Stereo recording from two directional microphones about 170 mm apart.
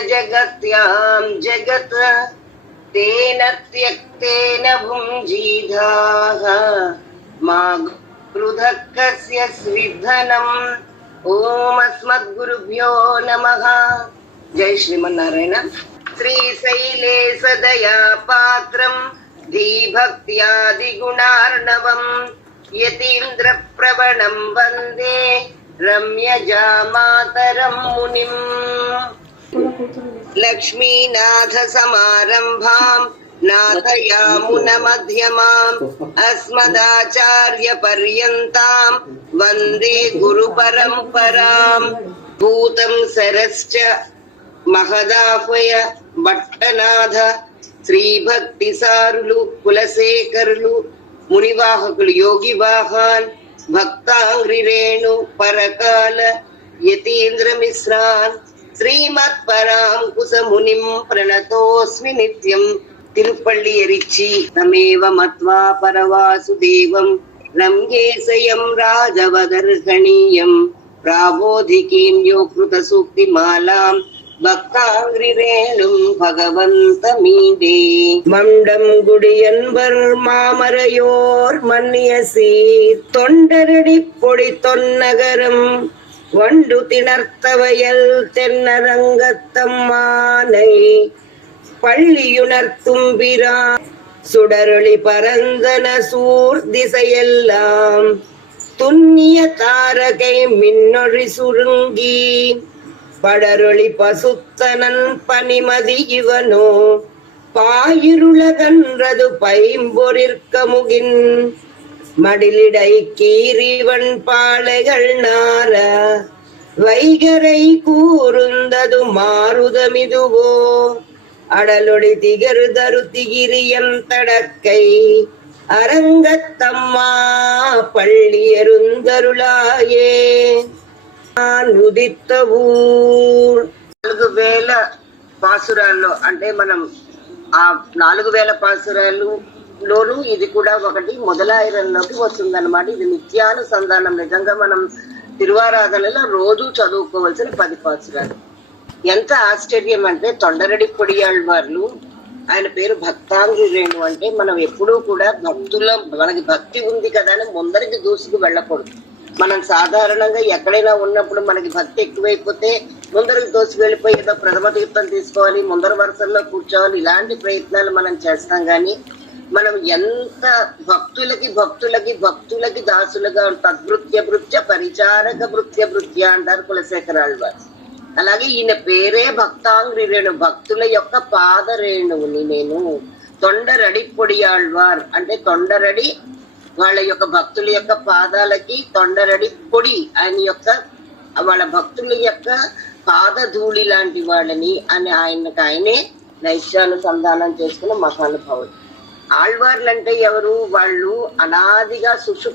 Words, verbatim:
जगत्यां जगत् तेन त्यक्तेन भुञ्जीधाः मा क्रुधः कस्य स्विद्धनम्। ओम अस्मद्गुरुभ्यो नमः। जय श्रीमन्नारायण। श्रीशैले सदया पात्रं धीभक्त्यादिगुणार्णवं यतीन्द्रप्रवणं वन्दे रम्यजामातरं मुनिम्। लक्ष्मीनाथसमारम्भां नाथयामुनमध्यमाम् अस्मदाचार्यपर्यन्तां वन्दे गुरुपरम्पराम्। भूतं सरश्च महदाह्वय భట్టనాథ శ్రీభక్తిసారులు కులశేఖరులు మునివాహకులు యోగి వాహన్ భక్తాంగ్రిరేణు పరకాల యతీంద్ర మిశ్రాన్ శ్రీమత్ పరాంకుశ మునిం ప్రణతోస్మి నిత్యం. తిరుపల్లి ఎరిచి తమేవ మత్వా పరవాసుదేవం రంగేశయం రాజవదర్హణీయం ప్రాబోధికీం యో కృత సూక్తిమాలాం భక్తాంగ్రిరేణుం భగవంతమీడే. மண்டம் குடியன்பர் மாமரையோர் மன்னிய சீர் தொண்டரடி பொடி தொன்னகரம் வண்டு திணர்த்தவயல் தென்னரங்கத்தம்மானை பள்ளியுணர்த்தும்பிரா சுடரொளி பரந்தன சூர் திசையெல்லாம் துன்னிய தாரகை மின்னொழி சுருங்கி படரொளி பசுத்தனன் பனிமதி இவனோ பாயிருளகன்றது பைம்பொறிற்க முகின் மடிலிடை கீரிவன் பாளைகள் நார வைகரை கூறுந்தது மாருதமிதுவோ அடலொடி திகரு தரு திகிரியம் தடக்கை அரங்கத்தம்மா பள்ளி எருந்தருளாயே. ఉదిత్త ఊర్ నాలుగు వేల పాసురాల్లో అంటే మనం ఆ నాలుగు వేల పాసురాలులోను ఇది కూడా ఒకటి మొదలాయిరంలోకి వస్తుంది అనమాట. ఇది నిత్యానుసంధానం. నిజంగా మనం తిరువారాధనలో రోజు చదువుకోవాల్సిన పది పాసురాలు. ఎంత ఆశ్చర్యం అంటే తొండరడి పొడియాళ్వార్లు, ఆయన పేరు భక్తాంగి రేణు. అంటే మనం ఎప్పుడూ కూడా భక్తుల్లో మనకి భక్తి ఉంది కదా అని ముందరికి దూసుకు వెళ్ళకూడదు. మనం సాధారణంగా ఎక్కడైనా ఉన్నప్పుడు మనకి భక్తి ఎక్కువైపోతే ముందరకు దోసి వెళ్ళిపోయి ఏదో ప్రథమ తీర్థం తీసుకోవాలి, ముందర వరుసల్లో కూర్చోవాలి, ఇలాంటి ప్రయత్నాలు మనం చేస్తాం. కానీ మనం ఎంత భక్తులకి భక్తులకి భక్తులకి దాసులుగా తద్భృత్య భృత్య పరిచారక భృత్య భృత్య అంటారు కులశేఖరాళ్ళు వారు. అలాగే ఈయన పేరే భక్తాంగ్రి రేణు, భక్తుల యొక్క పాద రేణువుని నేను. తొండరడి పొడియాళ్వార్ అంటే తొండరడి వాళ్ళ యొక్క భక్తుల యొక్క పాదాలకి తొండరడి పొడి, ఆయన యొక్క వాళ్ళ భక్తుల యొక్క పాదధూళి లాంటి వాళ్ళని అని ఆయనకు ఆయనే నైత్యానుసంధానం చేసుకున్న మహానుభావుడు. ఆళ్వార్లు అంటే ఎవరు? వాళ్ళు అనాదిగా సుషు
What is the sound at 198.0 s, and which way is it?
Speech, 40° left (ahead or behind).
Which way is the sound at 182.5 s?
20° left (ahead or behind).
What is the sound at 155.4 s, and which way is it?
A man's voice, 40° left (ahead or behind).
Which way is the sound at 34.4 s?
15° left (ahead or behind).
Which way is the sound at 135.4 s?
20° left (ahead or behind).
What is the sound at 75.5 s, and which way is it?
A man's voice, 40° left (ahead or behind).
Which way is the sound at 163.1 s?
30° left (ahead or behind).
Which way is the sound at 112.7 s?
90° right.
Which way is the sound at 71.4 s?
40° left (ahead or behind).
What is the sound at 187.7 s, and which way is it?
A man's voice, 20° left (ahead or behind).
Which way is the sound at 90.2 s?
90° right.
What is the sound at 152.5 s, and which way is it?
A man's voice, 25° left (ahead or behind).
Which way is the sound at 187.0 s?
35° left (ahead or behind).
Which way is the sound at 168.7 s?
40° left (ahead or behind).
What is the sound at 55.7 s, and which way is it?
Speech, 15° left (ahead or behind).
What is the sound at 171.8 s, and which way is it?
A man's voice, 20° left (ahead or behind).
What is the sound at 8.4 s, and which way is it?
Speech, 15° left (ahead or behind).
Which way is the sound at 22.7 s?
20° left (ahead or behind).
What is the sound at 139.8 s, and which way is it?
A man's voice, 20° left (ahead or behind).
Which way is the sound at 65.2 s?
15° left (ahead or behind).